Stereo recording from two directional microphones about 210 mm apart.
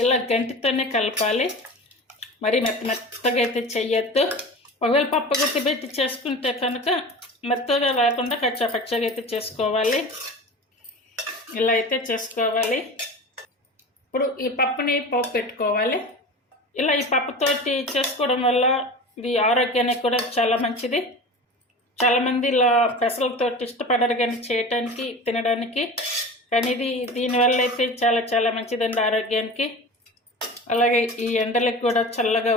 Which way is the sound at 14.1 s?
45° left (ahead or behind).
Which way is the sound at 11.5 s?
40° left (ahead or behind).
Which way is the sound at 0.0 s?
30° left (ahead or behind).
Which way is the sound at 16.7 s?
35° left (ahead or behind).